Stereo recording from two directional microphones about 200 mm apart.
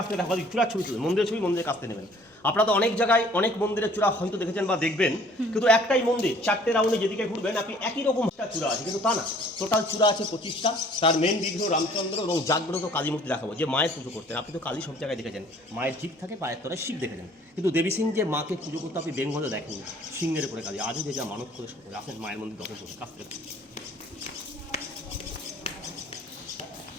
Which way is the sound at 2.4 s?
10° left (ahead or behind).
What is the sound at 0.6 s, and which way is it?
A man's voice, centre (ahead or behind).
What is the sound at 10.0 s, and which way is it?
A man's voice, 25° left (ahead or behind).